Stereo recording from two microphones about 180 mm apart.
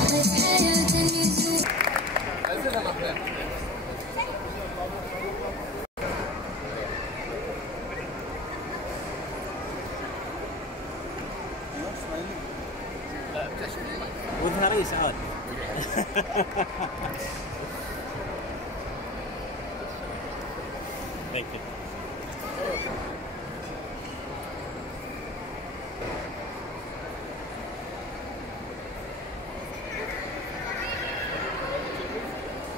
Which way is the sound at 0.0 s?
65° right (ahead or behind).